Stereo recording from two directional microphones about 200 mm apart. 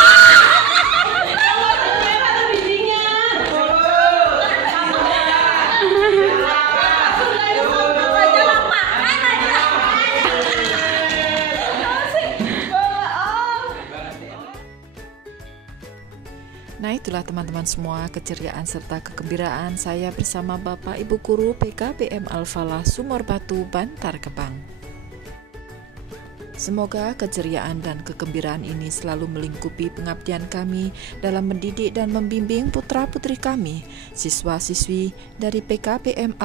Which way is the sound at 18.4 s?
60° right (ahead or behind).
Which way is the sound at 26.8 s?
50° right (ahead or behind).